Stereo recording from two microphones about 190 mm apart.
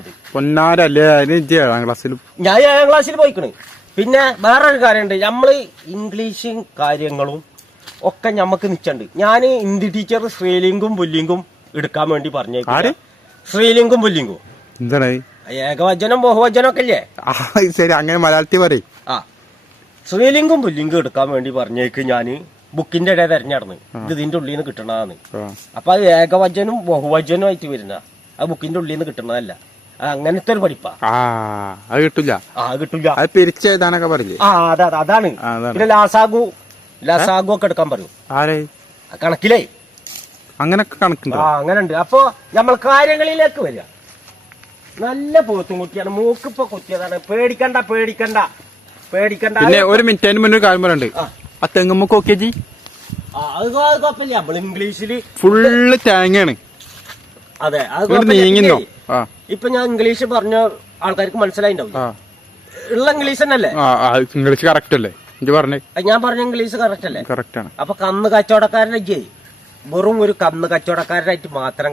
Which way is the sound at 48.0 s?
10° right (ahead or behind).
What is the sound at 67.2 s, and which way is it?
Speech, 10° left (ahead or behind).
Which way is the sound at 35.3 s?
10° left (ahead or behind).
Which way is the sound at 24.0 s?
5° left (ahead or behind).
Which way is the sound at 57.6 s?
5° right (ahead or behind).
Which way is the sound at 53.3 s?
30° right (ahead or behind).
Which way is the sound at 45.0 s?
10° right (ahead or behind).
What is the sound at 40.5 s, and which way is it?
A man's voice, 10° left (ahead or behind).